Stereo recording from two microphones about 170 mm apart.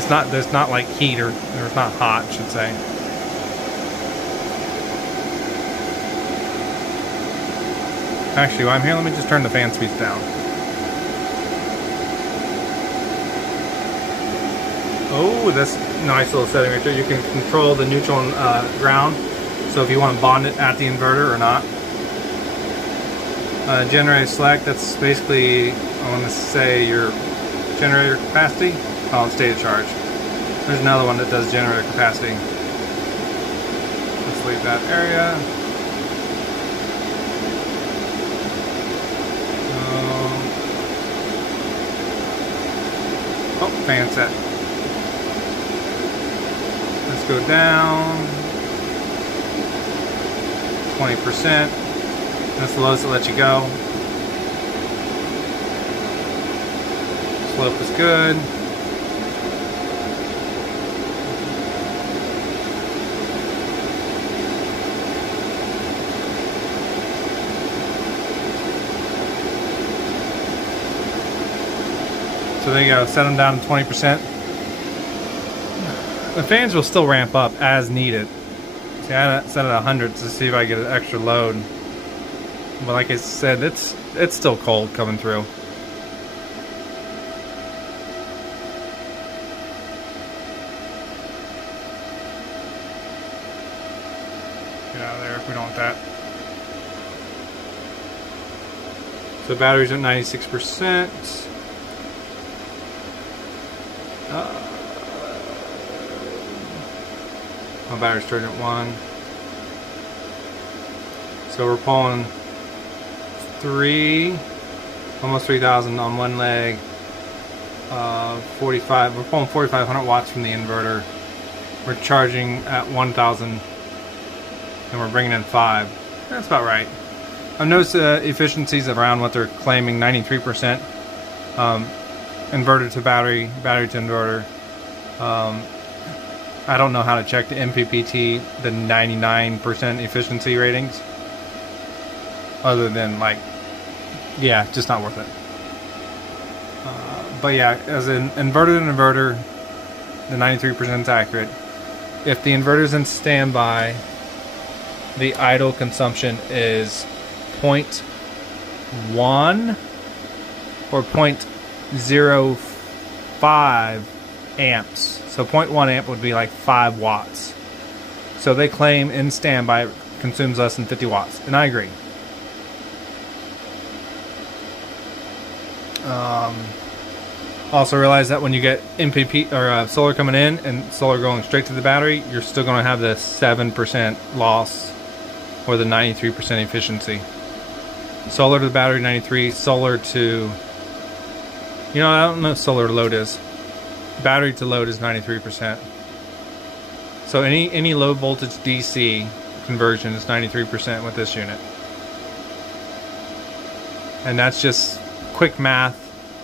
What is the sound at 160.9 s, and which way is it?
Speech, 10° right (ahead or behind).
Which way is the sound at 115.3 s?
20° right (ahead or behind).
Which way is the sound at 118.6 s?
20° right (ahead or behind).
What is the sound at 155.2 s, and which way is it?
Speech, centre (ahead or behind).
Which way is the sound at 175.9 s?
15° right (ahead or behind).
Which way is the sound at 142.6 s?
20° right (ahead or behind).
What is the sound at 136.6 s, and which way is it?
A man's voice, 15° right (ahead or behind).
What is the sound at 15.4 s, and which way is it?
Speech, 15° right (ahead or behind).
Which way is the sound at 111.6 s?
15° right (ahead or behind).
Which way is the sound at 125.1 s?
15° right (ahead or behind).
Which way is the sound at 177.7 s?
15° right (ahead or behind).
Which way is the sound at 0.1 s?
Centre (ahead or behind).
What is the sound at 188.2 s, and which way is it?
Speech, 10° right (ahead or behind).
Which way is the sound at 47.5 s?
20° right (ahead or behind).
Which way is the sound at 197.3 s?
10° right (ahead or behind).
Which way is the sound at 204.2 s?
15° right (ahead or behind).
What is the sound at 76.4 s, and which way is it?
Speech, 5° right (ahead or behind).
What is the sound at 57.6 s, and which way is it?
Speech, 20° right (ahead or behind).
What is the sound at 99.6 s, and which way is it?
Speech, 15° right (ahead or behind).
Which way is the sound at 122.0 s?
15° right (ahead or behind).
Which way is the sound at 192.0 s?
10° right (ahead or behind).